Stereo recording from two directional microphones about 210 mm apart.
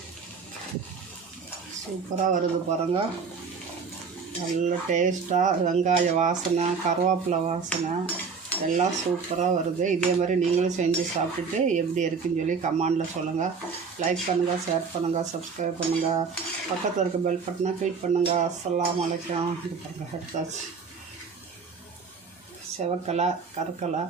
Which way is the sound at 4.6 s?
35° right (ahead or behind).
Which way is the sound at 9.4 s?
35° right (ahead or behind).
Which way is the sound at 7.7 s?
5° left (ahead or behind).